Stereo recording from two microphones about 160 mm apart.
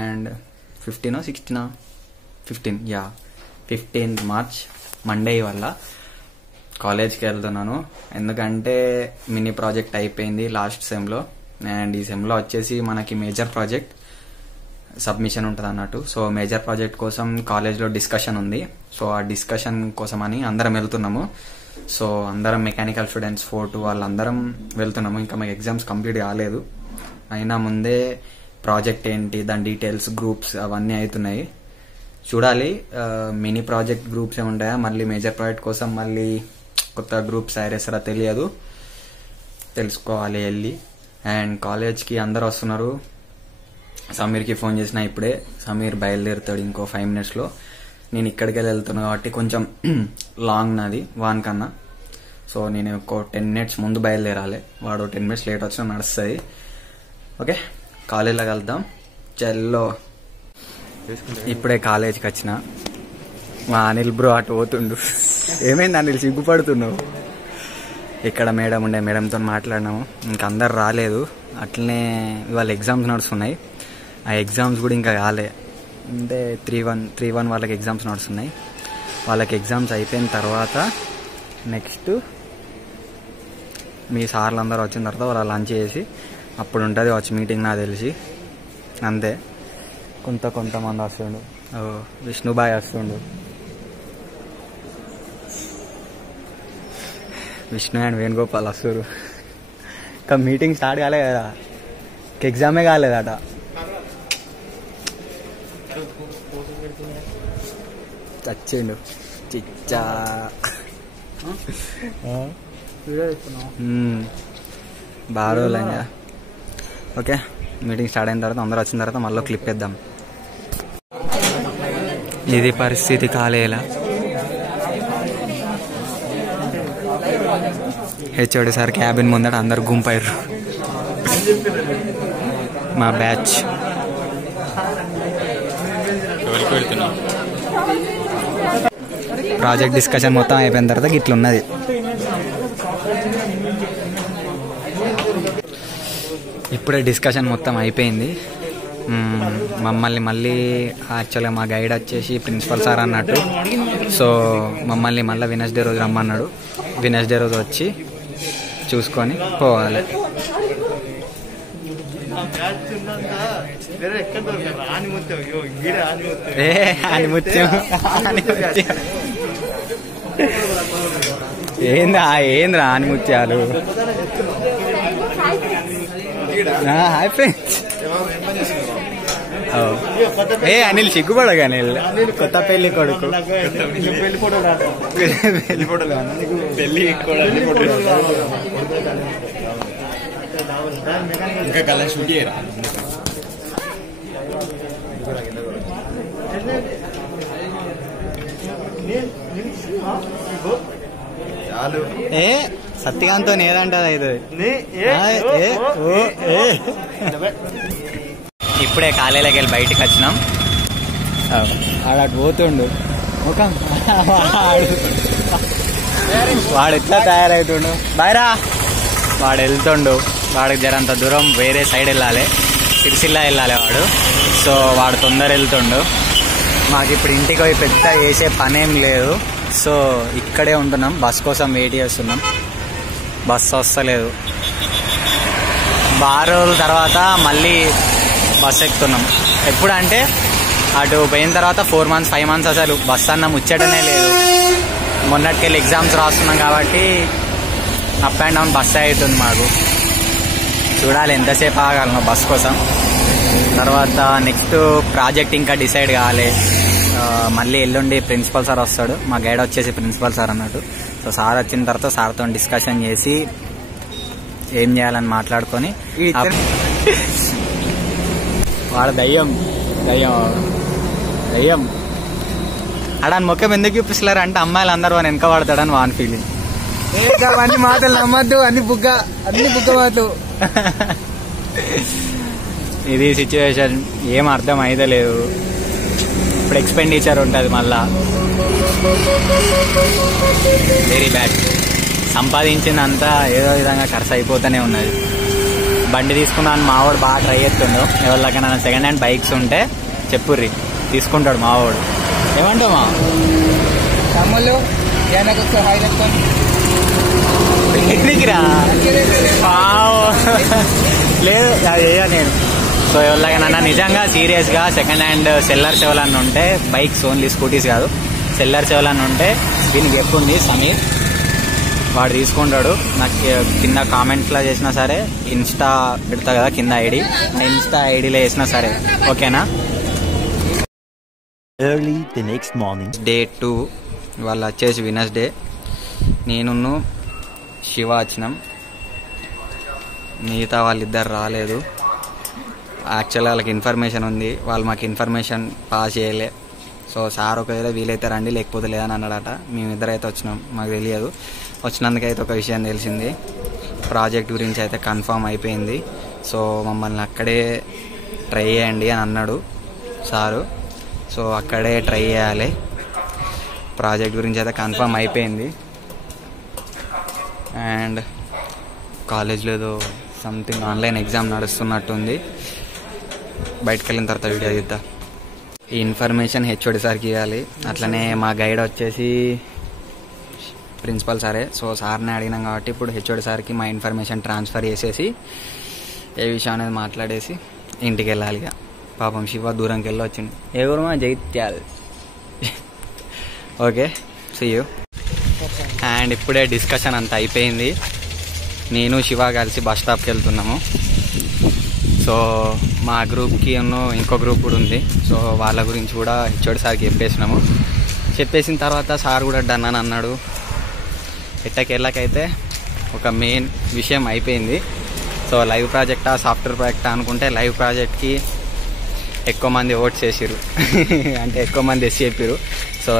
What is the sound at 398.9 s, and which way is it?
Speech, centre (ahead or behind).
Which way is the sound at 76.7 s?
5° left (ahead or behind).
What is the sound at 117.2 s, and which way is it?
A man's voice, 15° left (ahead or behind).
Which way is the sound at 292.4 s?
5° left (ahead or behind).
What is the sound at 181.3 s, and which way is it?
Speech, 15° right (ahead or behind).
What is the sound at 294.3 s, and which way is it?
Speech, 5° left (ahead or behind).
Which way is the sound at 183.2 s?
60° left (ahead or behind).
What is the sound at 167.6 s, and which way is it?
Speech, 20° left (ahead or behind).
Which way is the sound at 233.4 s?
10° left (ahead or behind).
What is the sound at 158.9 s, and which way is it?
A man's voice, 5° left (ahead or behind).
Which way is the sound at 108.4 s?
25° left (ahead or behind).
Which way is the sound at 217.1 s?
10° left (ahead or behind).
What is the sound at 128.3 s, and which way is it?
Speech, 20° right (ahead or behind).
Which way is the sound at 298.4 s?
5° left (ahead or behind).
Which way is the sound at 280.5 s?
10° left (ahead or behind).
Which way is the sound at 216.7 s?
5° right (ahead or behind).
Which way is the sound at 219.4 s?
10° right (ahead or behind).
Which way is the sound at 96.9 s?
Centre (ahead or behind).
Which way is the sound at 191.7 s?
75° right (ahead or behind).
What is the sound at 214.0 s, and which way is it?
Speech, 50° left (ahead or behind).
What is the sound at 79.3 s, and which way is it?
Speech, 5° left (ahead or behind).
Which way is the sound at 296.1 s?
5° left (ahead or behind).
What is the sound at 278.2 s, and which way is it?
Speech, 25° right (ahead or behind).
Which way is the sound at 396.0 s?
5° left (ahead or behind).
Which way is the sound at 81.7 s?
10° right (ahead or behind).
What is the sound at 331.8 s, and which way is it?
A man's voice, centre (ahead or behind).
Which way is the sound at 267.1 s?
10° left (ahead or behind).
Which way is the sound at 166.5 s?
Centre (ahead or behind).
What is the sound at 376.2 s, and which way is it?
Speech, 10° left (ahead or behind).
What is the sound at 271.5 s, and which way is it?
Speech, 30° left (ahead or behind).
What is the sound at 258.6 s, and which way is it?
Speech, 10° left (ahead or behind).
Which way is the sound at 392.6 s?
10° left (ahead or behind).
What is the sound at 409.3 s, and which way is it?
Speech, 15° left (ahead or behind).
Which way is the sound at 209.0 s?
Centre (ahead or behind).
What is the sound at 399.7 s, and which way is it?
Speech, centre (ahead or behind).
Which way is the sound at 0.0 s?
10° left (ahead or behind).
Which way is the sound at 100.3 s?
5° right (ahead or behind).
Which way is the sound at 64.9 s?
15° left (ahead or behind).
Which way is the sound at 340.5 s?
5° left (ahead or behind).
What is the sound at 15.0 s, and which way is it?
Speech, 5° left (ahead or behind).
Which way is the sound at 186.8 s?
55° right (ahead or behind).